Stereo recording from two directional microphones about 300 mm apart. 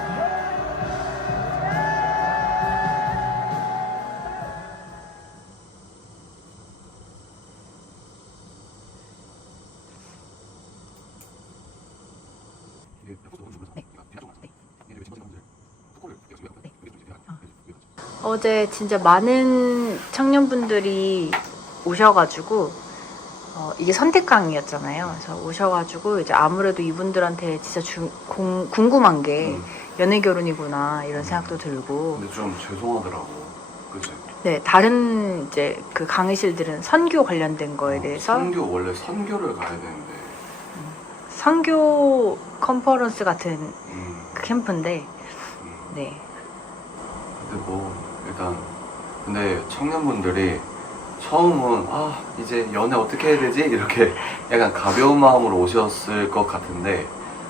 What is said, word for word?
어제 진짜 많은 청년분들이 오셔가지고 어, 이게 선택강의였잖아요. 그래서 오셔가지고 이제 아무래도 이분들한테 진짜 주, 공, 궁금한 게 음. 연애 결혼이구나 이런 생각도 들고. 근데 좀 죄송하더라고. 그치? 네, 다른 이제 그 강의실들은 선교 관련된 거에 어, 대해서 선교 원래 선교를 가야 되는데 음, 선교 컨퍼런스 같은 음. 그 캠프인데 음. 네. 근데 뭐 일단 근데 청년분들이 처음은 아 이제 연애 어떻게 해야 되지? 이렇게 약간 가벼운 마음으로 오셨을 것 같은데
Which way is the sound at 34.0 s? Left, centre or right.
Centre.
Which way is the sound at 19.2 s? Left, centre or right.
Centre.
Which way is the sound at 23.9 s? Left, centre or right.
Centre.